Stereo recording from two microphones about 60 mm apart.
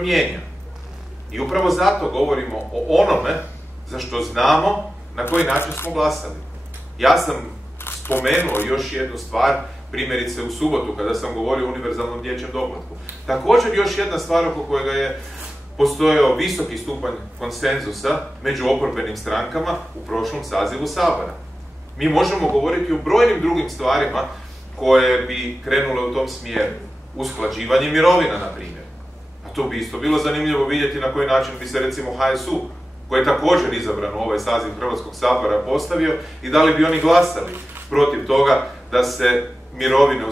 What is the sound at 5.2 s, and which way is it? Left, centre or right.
Speech, left.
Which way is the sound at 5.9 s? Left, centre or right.
Centre.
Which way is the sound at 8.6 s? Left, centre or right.
Centre.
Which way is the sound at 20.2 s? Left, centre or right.
Centre.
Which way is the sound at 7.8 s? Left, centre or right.
Left.